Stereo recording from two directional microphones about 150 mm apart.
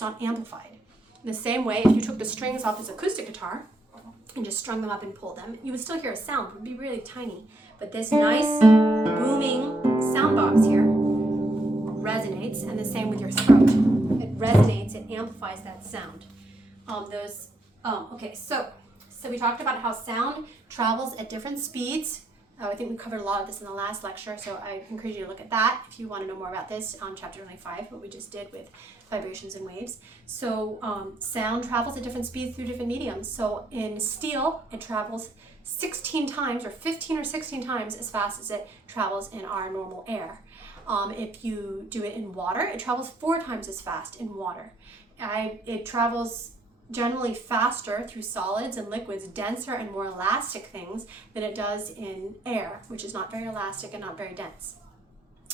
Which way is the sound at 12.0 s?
10° right (ahead or behind).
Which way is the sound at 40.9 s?
15° right (ahead or behind).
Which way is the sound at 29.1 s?
20° right (ahead or behind).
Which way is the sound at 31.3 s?
15° right (ahead or behind).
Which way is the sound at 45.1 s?
15° right (ahead or behind).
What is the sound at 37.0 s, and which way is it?
A woman's voice, 15° right (ahead or behind).